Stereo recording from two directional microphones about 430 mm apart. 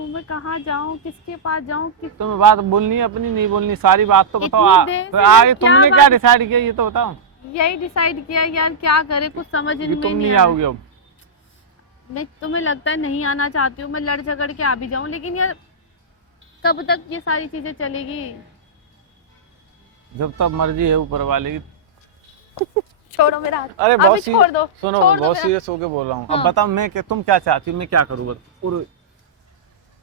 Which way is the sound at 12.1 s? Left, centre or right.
Left.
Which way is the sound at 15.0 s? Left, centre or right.
Left.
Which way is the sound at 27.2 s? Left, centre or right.
Right.